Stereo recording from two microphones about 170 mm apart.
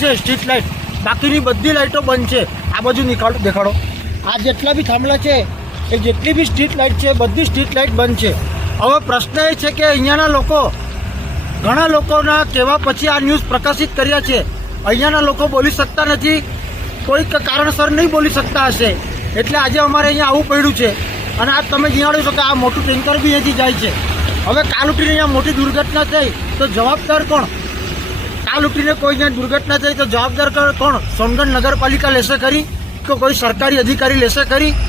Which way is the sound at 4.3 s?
35° right (ahead or behind).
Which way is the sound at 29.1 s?
5° right (ahead or behind).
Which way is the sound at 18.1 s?
10° right (ahead or behind).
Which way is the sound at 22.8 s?
40° left (ahead or behind).